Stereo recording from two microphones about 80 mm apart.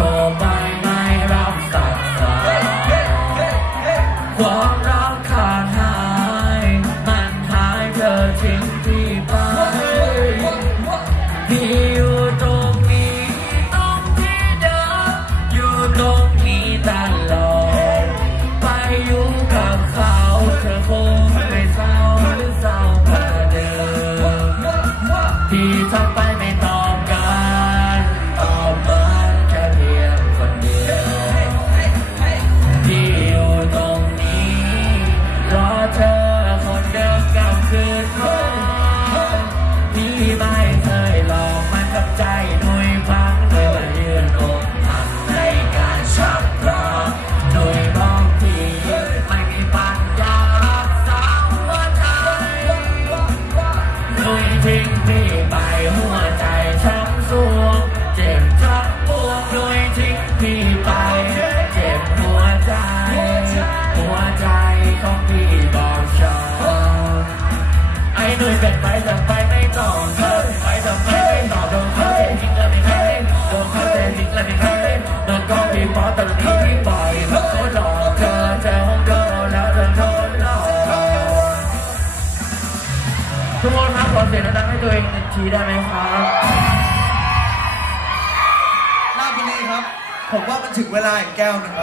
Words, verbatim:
ไม่ไม่รับสักสายความรักขาดหายมันหายเธอทิ้งพี่ไปพี่อยู่ตรงนี้ตรงที่เดิมอยู่ตรงนี้ตลอดไปอยู่กับเขาเธอคงไม่เศร้าหรือเศร้ากว่าเดิมพี่ทักไปไม่ตอบกันตอบมาแค่เพียงคนเดียวพี่อยู่ตรงนี้รอเธอคนเดิมกลับคืนมาพี่ไม่เคยหลอกมันกับใจด้วยพังเลยมายืนอกหักในการชักรอโดยมองพี่ไม่มีปัญญารักษาหัวใจโดยทิ้งพี่ไปหัวใจช้ำสวงเจ็บช้ำปวงโดยทิ้งพี่ไปเจ็บหัวใจหัวใจของพี่บอกฉันไอ้หนุ่ยเป็นไปจะไปไม่ต่อเธอไปจะไปไม่ต่อโดนเขาเจ็บจริงแล้วไม่ใช่โดนเขาเจ็บจริงแล้วไม่ใช่โดนก็พี่พอตอนนี้พี่ปล่อยเขาหลอกเธอเธอของเธอแล้วเธอโดนหลอกทุกคนครับขอเสียงดังให้ตัวเองหนึ่งทีได้ไหมครับหน้าบุรีครับผมว่ามันถึงเวลาแก้วหนึ่ง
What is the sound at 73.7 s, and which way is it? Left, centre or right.
Music, right.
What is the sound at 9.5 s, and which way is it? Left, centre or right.
Music, right.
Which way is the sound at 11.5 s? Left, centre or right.
Right.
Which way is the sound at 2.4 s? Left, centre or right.
Centre.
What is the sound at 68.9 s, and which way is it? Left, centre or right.
Music, centre.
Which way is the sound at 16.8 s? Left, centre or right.
Centre.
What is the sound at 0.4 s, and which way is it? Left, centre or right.
Music, centre.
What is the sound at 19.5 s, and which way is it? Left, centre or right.
Music, centre.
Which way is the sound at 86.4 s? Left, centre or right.
Left.